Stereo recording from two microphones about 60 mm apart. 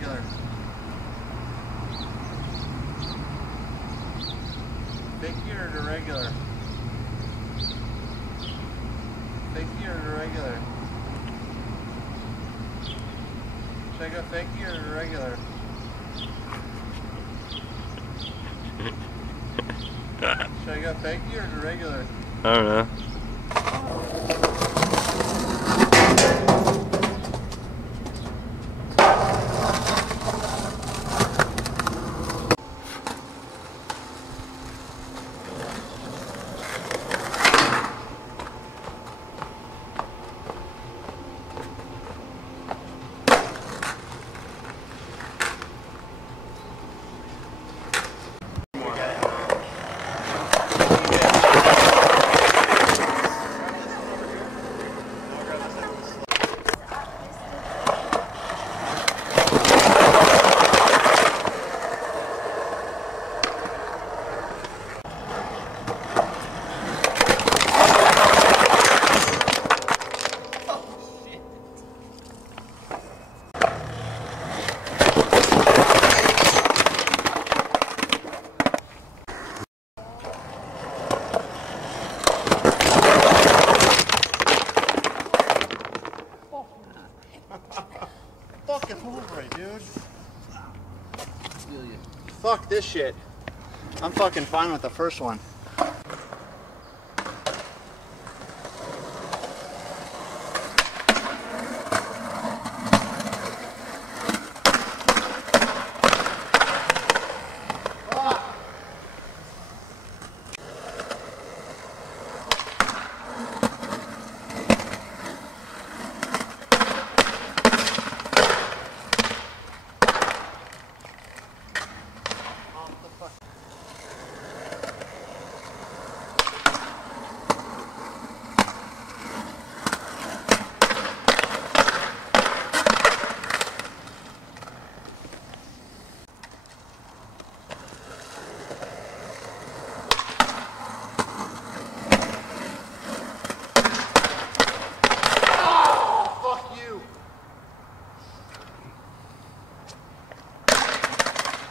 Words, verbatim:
Fake gear to regular. Fake gear to regular. Check out fake gear to regular. Should I go fake gear or regular? I don't know. Fucking move right, dude. Feel you. Fuck this shit. I'm fucking fine with the first one.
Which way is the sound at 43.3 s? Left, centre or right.
Centre.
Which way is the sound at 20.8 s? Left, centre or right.
Centre.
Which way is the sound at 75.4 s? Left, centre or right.
Centre.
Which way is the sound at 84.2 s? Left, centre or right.
Left.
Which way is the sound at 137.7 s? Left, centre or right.
Centre.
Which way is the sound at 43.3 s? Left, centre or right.
Centre.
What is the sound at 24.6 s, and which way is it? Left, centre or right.
Dishes, centre.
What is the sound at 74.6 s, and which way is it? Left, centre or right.
Skateboard, centre.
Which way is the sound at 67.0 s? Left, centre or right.
Centre.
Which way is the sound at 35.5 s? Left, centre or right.
Centre.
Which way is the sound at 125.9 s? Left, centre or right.
Centre.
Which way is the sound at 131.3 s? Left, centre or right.
Centre.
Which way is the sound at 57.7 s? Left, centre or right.
Centre.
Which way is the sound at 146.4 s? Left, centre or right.
Centre.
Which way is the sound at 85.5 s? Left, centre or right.
Centre.